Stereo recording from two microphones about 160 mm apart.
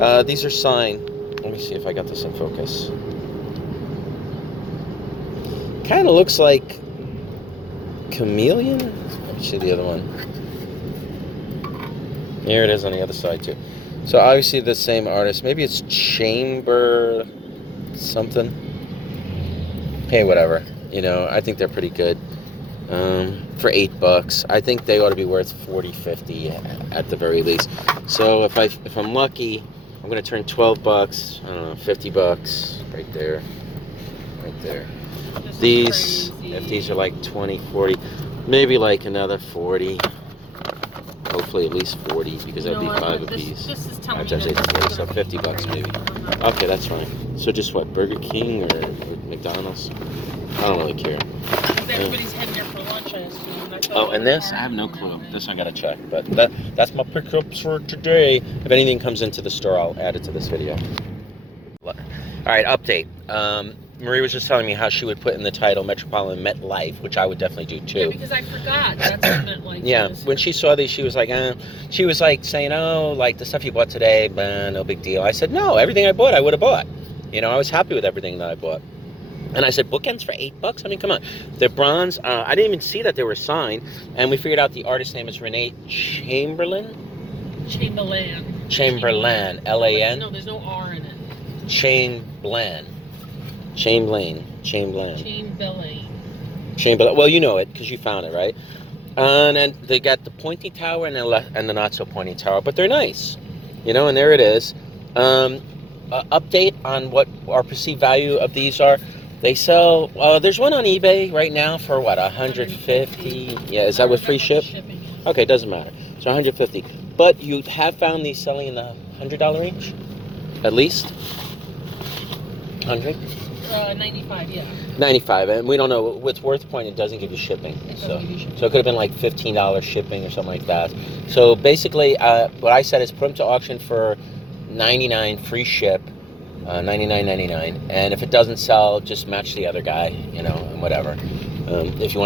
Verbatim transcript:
Uh, these are signed. Let me see if I got this in focus. Kind of looks like chameleon. Let me see the other one. Here it is on the other side too. So obviously the same artist. Maybe it's Chamber something. Hey, whatever. You know, I think they're pretty good. Um, for eight bucks. I think they ought to be worth forty, fifty at the very least. So if I if I'm lucky, I'm gonna turn twelve bucks. I don't know, fifty bucks right there, right there. These, if these are like twenty, forty, maybe like another forty. Hopefully at least forty, because that'd be five a piece. This is telling me forty, so fifty bucks maybe. Okay, that's fine. So just what, Burger King or, or McDonald's? I don't really care. Everybody's heading there for lunch, I assume. That's oh, and this? I have no clue. This I gotta check. But that that's my pickups for today. If anything comes into the store, I'll add it to this video. Alright, update. Um, Marie was just telling me how she would put in the title Metropolitan MetLife, which I would definitely do too. Yeah, because I forgot that's what MetLife Yeah, is. When she saw these, she was like, eh. She was like saying, oh, like the stuff you bought today, bah, no big deal. I said, no, everything I bought, I would have bought. You know, I was happy with everything that I bought. And I said, bookends for eight bucks? I mean, come on. They're bronze. Uh, I didn't even see that they were signed. And we figured out the artist's name is Renee Chamberlain? Chamberlain. Chamberlain. L A N? No, there's no R in it. Chamberlain. Chamberlain. Chamberlain. Chamberlain. Chamberlain. Well, you know it because you found it, right? Uh, and then they got the pointy tower and the, le and the not so pointy tower. But they're nice. You know, and there it is. Um, uh, update on what our perceived value of these are. They sell, uh, there's one on eBay right now for what, one hundred fifty? Yeah, is that with free ship? Okay, doesn't matter. So one hundred fifty. But you have found these selling in the one hundred dollar range? At least? one hundred? Uh, ninety-five, yeah. ninety-five, and we don't know. With Worth Point, it doesn't give you shipping. It so, give you shipping. So it could have been like fifteen dollar shipping or something like that. So basically, uh, what I said is put them to auction for ninety-nine free ship. Uh, ninety-nine ninety-nine, and if it doesn't sell, just match the other guy, you know, and whatever. Um, if you want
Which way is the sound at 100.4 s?
45° left (ahead or behind).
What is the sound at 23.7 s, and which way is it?
Speech, 65° left (ahead or behind).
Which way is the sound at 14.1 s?
70° left (ahead or behind).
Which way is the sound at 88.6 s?
35° left (ahead or behind).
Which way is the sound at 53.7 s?
35° left (ahead or behind).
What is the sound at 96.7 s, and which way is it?
A man's voice, 45° left (ahead or behind).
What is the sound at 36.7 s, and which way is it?
Speech, 25° left (ahead or behind).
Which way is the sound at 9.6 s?
60° left (ahead or behind).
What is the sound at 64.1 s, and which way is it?
Speech, 10° left (ahead or behind).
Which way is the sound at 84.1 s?
35° left (ahead or behind).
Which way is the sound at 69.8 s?
25° left (ahead or behind).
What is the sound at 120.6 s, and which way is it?
Speech, 35° left (ahead or behind).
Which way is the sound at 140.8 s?
20° left (ahead or behind).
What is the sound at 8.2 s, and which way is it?
A man's voice, 65° left (ahead or behind).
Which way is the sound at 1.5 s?
35° left (ahead or behind).